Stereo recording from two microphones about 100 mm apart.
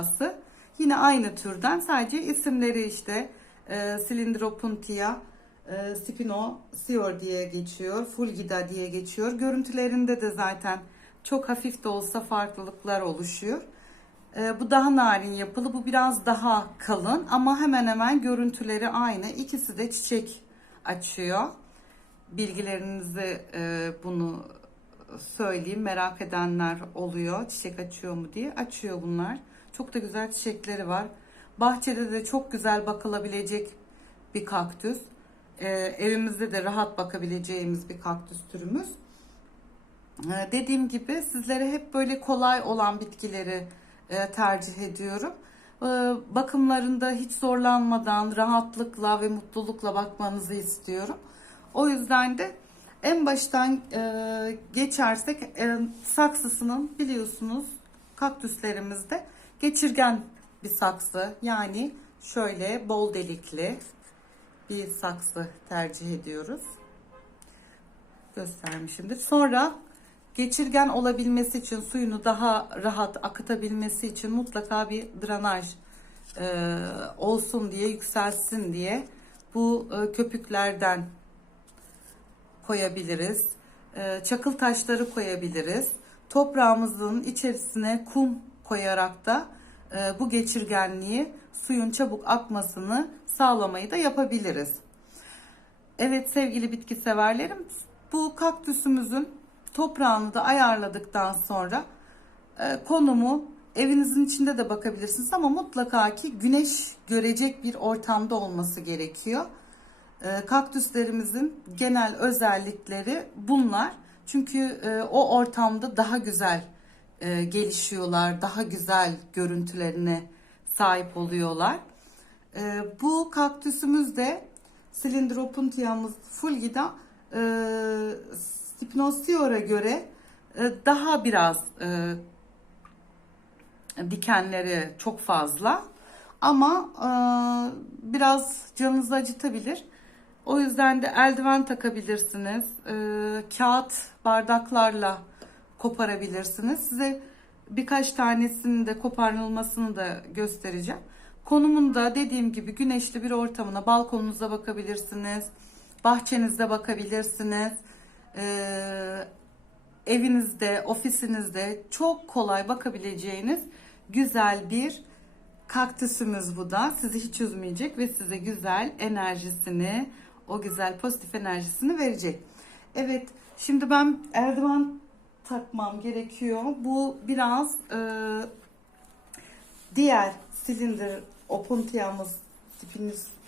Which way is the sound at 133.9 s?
15° left (ahead or behind).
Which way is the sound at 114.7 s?
25° left (ahead or behind).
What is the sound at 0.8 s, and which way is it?
Speech, 25° left (ahead or behind).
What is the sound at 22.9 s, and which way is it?
Speech, 15° left (ahead or behind).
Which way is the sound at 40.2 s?
25° left (ahead or behind).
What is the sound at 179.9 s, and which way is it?
A woman's voice, 30° left (ahead or behind).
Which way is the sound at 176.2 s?
35° left (ahead or behind).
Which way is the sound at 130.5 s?
25° left (ahead or behind).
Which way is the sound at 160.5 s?
20° left (ahead or behind).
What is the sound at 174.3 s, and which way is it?
A woman's voice, 25° left (ahead or behind).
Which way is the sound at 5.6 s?
45° left (ahead or behind).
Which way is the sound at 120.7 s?
15° left (ahead or behind).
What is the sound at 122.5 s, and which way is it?
Speech, 35° left (ahead or behind).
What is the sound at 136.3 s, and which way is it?
Speech, 30° left (ahead or behind).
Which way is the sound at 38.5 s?
50° left (ahead or behind).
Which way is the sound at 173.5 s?
20° left (ahead or behind).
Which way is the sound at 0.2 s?
15° left (ahead or behind).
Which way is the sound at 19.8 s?
25° left (ahead or behind).